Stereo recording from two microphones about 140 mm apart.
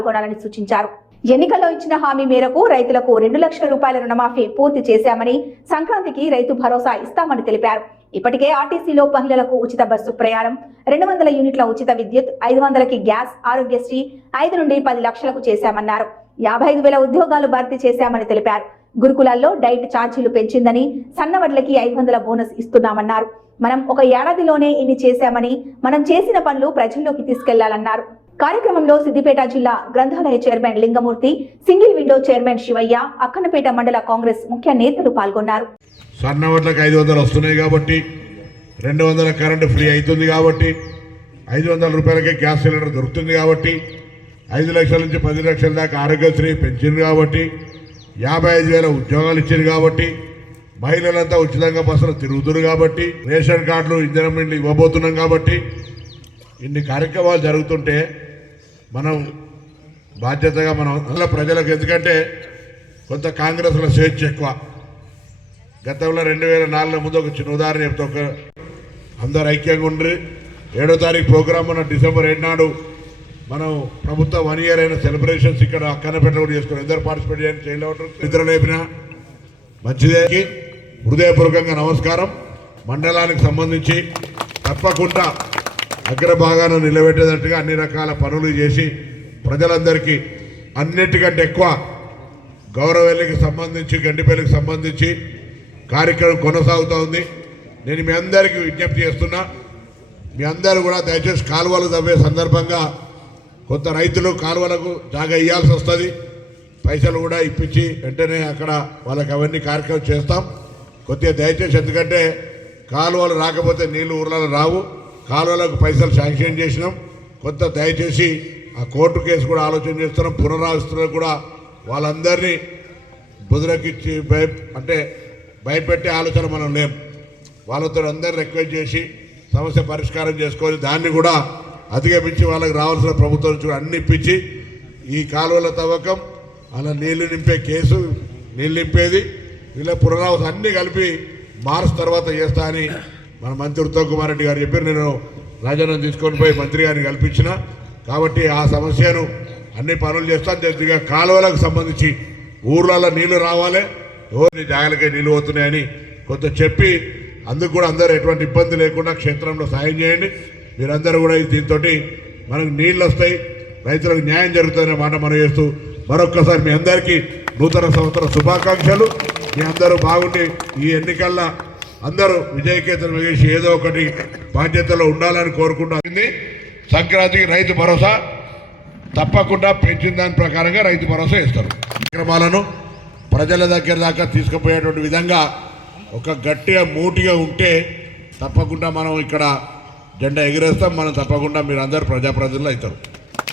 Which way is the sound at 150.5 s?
25° right (ahead or behind).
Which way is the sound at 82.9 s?
20° right (ahead or behind).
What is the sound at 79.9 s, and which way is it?
A man's voice, 25° right (ahead or behind).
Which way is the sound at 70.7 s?
55° right (ahead or behind).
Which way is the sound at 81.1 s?
55° right (ahead or behind).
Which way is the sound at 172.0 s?
20° right (ahead or behind).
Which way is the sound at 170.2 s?
25° right (ahead or behind).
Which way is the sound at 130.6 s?
25° right (ahead or behind).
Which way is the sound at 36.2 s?
20° right (ahead or behind).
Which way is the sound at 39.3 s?
25° right (ahead or behind).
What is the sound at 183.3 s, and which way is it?
A man's voice, 45° right (ahead or behind).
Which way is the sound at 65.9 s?
Centre (ahead or behind).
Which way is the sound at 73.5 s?
5° left (ahead or behind).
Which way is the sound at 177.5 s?
90° right.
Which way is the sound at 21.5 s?
Centre (ahead or behind).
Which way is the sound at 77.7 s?
25° right (ahead or behind).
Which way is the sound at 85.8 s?
15° left (ahead or behind).